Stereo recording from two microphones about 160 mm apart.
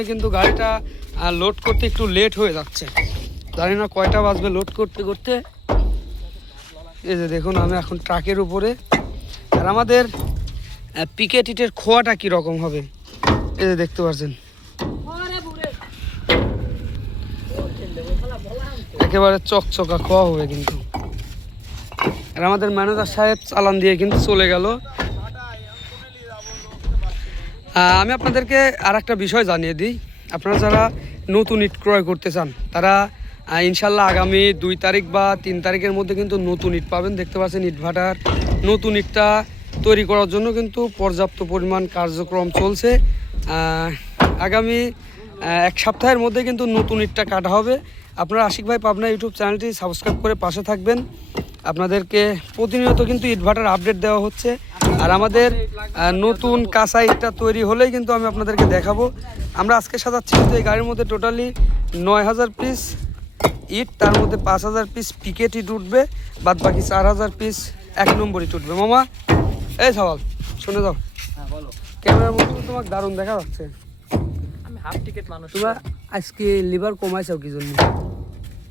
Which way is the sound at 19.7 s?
Centre (ahead or behind).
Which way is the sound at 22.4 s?
20° right (ahead or behind).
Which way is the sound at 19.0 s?
Centre (ahead or behind).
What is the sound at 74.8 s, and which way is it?
Speech, centre (ahead or behind).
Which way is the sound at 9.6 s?
Centre (ahead or behind).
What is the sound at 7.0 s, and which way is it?
Speech, 5° left (ahead or behind).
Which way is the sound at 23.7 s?
5° right (ahead or behind).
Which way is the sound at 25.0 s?
20° right (ahead or behind).